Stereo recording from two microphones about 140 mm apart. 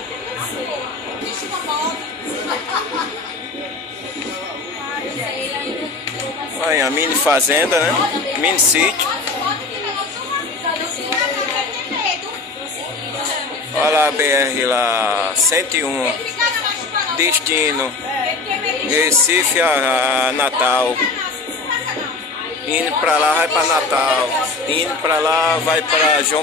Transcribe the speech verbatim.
Deixa uma moto. Aí, a mini fazenda, né? Mini sítio. Olha lá a B R lá, cento e um. Destino Recife a Natal. Indo pra lá vai pra Natal. Indo pra lá vai pra João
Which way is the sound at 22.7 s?
10° right (ahead or behind).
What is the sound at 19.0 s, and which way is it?
Speech, 15° right (ahead or behind).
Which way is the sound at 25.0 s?
20° right (ahead or behind).